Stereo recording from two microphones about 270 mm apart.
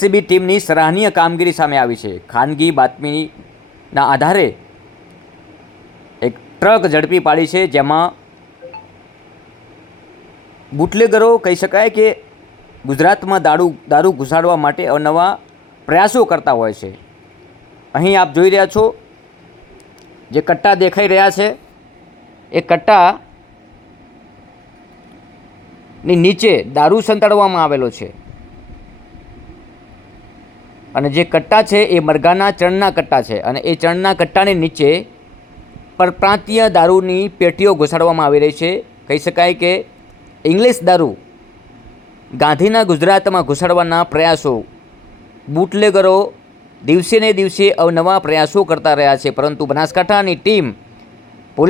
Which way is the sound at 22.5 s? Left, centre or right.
Centre.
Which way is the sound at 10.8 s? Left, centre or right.
Centre.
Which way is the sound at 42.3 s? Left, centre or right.
Centre.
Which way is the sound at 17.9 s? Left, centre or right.
Centre.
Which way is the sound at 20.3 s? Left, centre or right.
Centre.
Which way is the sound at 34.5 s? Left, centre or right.
Centre.